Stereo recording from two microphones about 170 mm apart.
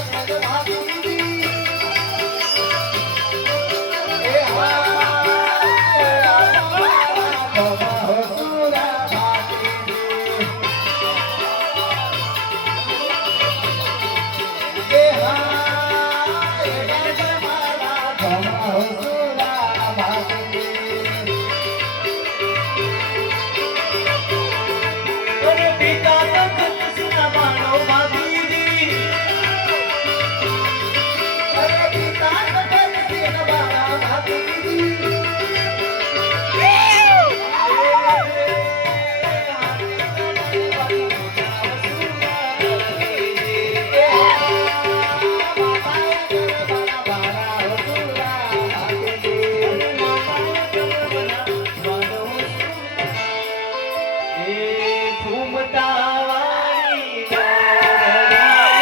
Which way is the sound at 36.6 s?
80° right.